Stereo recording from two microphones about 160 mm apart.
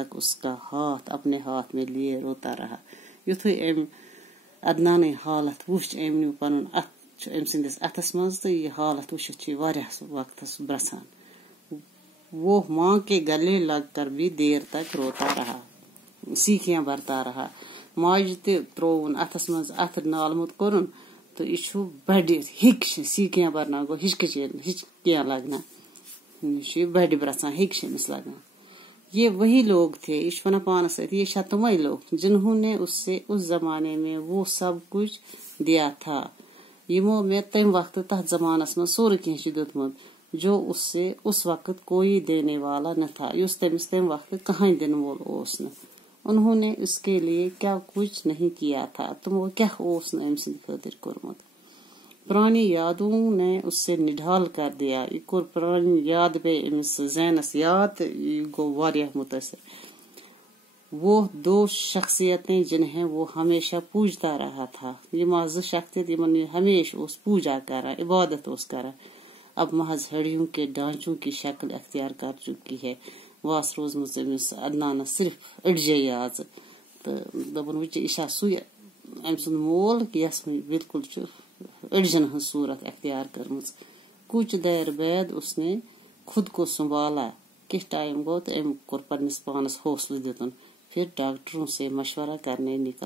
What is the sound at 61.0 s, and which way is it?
Speech, 35° right (ahead or behind).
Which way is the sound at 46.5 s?
30° right (ahead or behind).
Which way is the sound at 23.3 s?
30° right (ahead or behind).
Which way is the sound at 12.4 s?
35° right (ahead or behind).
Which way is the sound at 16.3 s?
35° right (ahead or behind).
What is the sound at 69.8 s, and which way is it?
Speech, 35° right (ahead or behind).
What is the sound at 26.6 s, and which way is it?
Speech, 35° right (ahead or behind).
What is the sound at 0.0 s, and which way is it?
Speech, 35° right (ahead or behind).